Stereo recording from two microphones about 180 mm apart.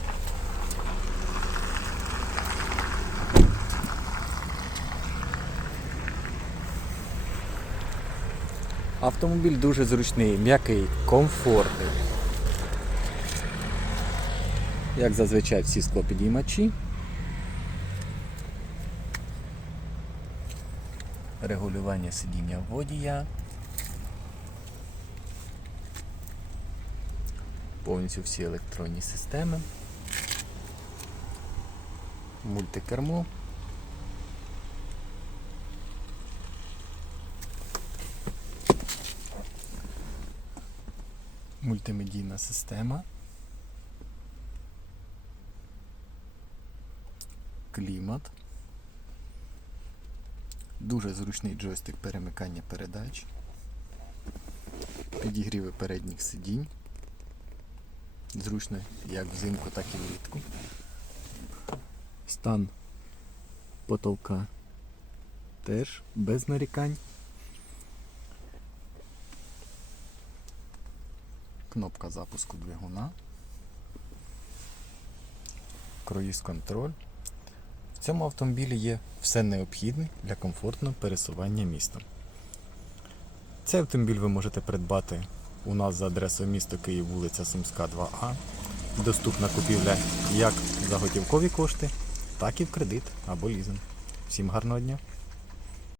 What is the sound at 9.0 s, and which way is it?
Speech, 5° left (ahead or behind).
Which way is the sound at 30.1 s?
50° right (ahead or behind).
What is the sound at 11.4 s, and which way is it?
Speech, 20° right (ahead or behind).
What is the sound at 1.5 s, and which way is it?
Vehicle, 15° left (ahead or behind).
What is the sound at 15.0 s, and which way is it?
Speech, centre (ahead or behind).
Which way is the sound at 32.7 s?
Centre (ahead or behind).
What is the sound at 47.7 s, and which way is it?
Speech, 10° right (ahead or behind).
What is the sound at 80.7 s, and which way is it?
Speech, 10° left (ahead or behind).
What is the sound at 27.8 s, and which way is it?
Speech, 5° left (ahead or behind).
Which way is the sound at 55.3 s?
5° right (ahead or behind).